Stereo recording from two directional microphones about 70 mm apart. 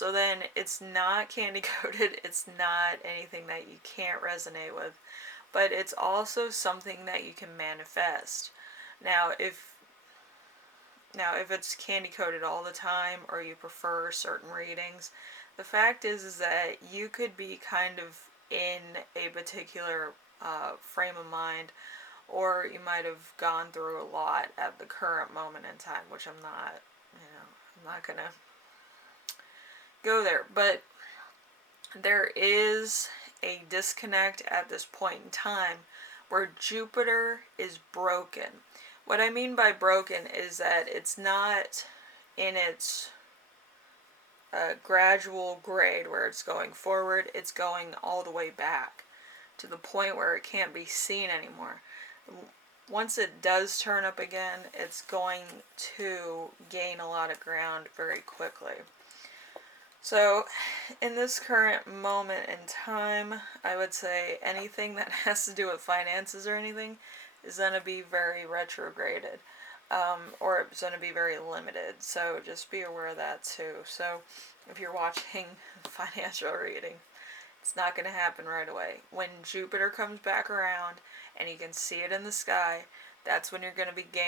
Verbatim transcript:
So then it's not candy coated, it's not anything that you can't resonate with, but it's also something that you can manifest. Now if now if it's candy coated all the time, or you prefer certain readings, the fact is is that you could be kind of in a particular uh, frame of mind, or you might have gone through a lot at the current moment in time, which I'm not, you know, I'm not gonna go there, but there is a disconnect at this point in time where Jupiter is broken. What I mean by broken is that it's not in its uh, gradual grade where it's going forward, it's going all the way back to the point where it can't be seen anymore. Once it does turn up again, it's going to gain a lot of ground very quickly. So in this current moment in time, I would say anything that has to do with finances or anything is going to be very retrograded, um, or it's going to be very limited. So just be aware of that too. So if you're watching financial reading, it's not going to happen right away. When Jupiter comes back around and you can see it in the sky, that's when you're going to be gaining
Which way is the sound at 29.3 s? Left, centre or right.
Right.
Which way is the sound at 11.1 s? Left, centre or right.
Right.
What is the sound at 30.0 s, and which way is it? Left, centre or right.
Speech, right.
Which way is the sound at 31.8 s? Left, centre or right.
Right.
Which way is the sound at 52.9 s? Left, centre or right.
Right.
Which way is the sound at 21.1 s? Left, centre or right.
Right.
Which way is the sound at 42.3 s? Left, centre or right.
Right.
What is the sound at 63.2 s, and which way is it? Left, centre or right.
Speech, right.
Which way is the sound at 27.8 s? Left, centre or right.
Right.